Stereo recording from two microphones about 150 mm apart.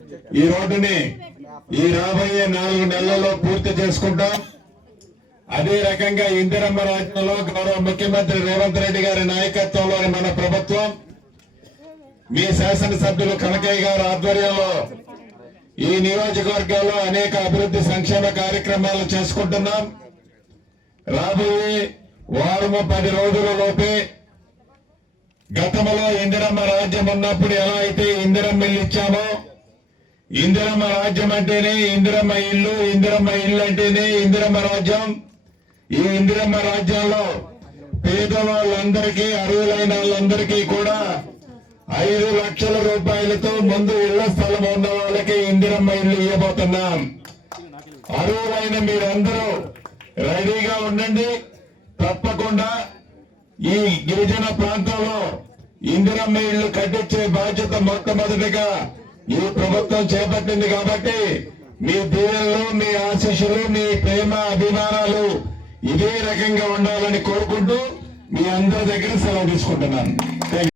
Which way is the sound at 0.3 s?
25° right (ahead or behind).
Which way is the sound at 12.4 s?
35° right (ahead or behind).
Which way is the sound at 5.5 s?
30° right (ahead or behind).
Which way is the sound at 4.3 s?
45° right (ahead or behind).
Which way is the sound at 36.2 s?
35° right (ahead or behind).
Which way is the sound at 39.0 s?
35° right (ahead or behind).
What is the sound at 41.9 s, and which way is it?
A man's voice, 30° right (ahead or behind).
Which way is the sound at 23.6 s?
35° right (ahead or behind).